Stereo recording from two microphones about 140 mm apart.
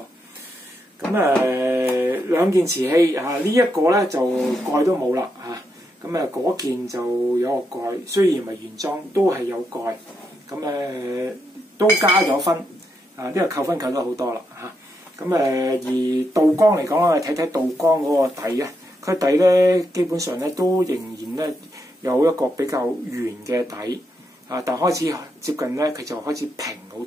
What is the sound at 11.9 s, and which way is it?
Speech, 25° right (ahead or behind).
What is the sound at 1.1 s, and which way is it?
Speech, 20° right (ahead or behind).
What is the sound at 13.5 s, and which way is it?
Speech, 25° right (ahead or behind).